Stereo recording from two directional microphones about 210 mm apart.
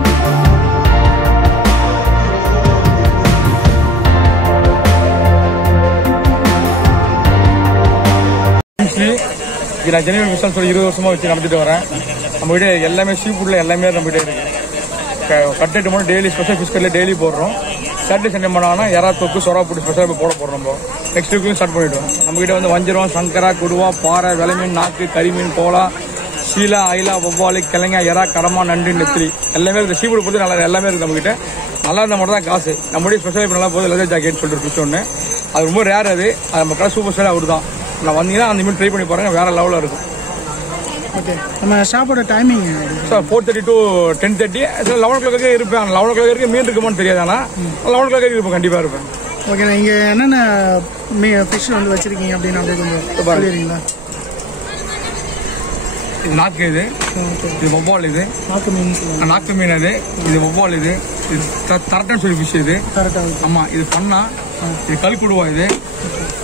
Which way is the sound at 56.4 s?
55° left (ahead or behind).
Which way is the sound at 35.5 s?
Centre (ahead or behind).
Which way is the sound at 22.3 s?
5° left (ahead or behind).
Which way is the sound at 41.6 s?
50° left (ahead or behind).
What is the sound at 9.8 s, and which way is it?
Speech, 10° left (ahead or behind).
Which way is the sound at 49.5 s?
50° left (ahead or behind).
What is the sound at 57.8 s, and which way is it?
Speech, 60° left (ahead or behind).